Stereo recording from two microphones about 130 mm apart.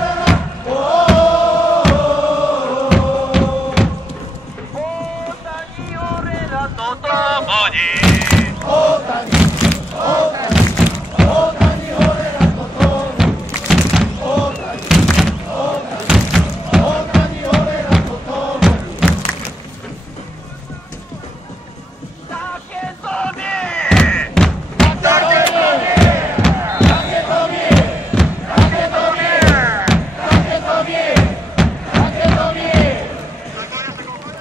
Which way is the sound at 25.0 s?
20° right (ahead or behind).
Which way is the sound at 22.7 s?
10° left (ahead or behind).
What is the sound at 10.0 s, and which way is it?
Crowd, 30° right (ahead or behind).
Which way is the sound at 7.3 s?
5° left (ahead or behind).